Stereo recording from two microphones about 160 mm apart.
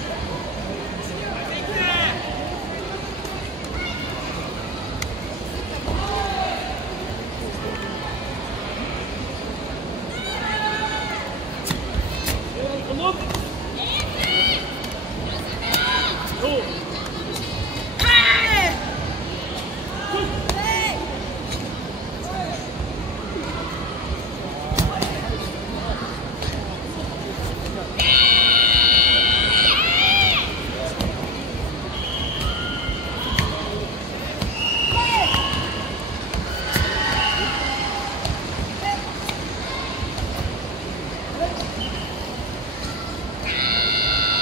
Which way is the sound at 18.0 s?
Centre (ahead or behind).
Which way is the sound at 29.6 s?
55° right (ahead or behind).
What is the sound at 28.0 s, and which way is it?
Buzzer, 65° right (ahead or behind).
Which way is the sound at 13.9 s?
70° right (ahead or behind).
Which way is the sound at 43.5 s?
70° right (ahead or behind).